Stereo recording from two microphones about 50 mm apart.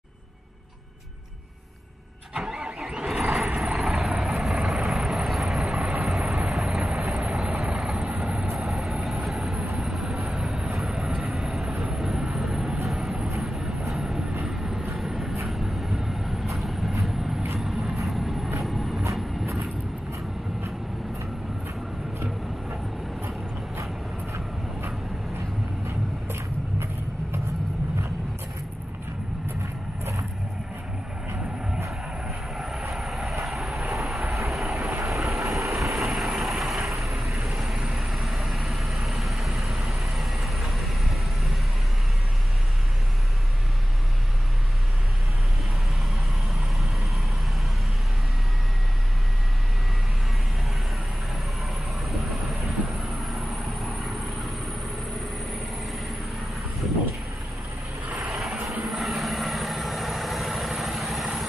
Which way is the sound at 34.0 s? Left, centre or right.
Centre.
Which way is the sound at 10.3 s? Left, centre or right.
Centre.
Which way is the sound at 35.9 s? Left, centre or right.
Centre.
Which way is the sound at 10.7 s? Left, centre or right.
Centre.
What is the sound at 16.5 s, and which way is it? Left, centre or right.
Vehicle, centre.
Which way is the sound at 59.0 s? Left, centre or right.
Centre.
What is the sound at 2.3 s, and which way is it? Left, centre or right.
Vehicle, centre.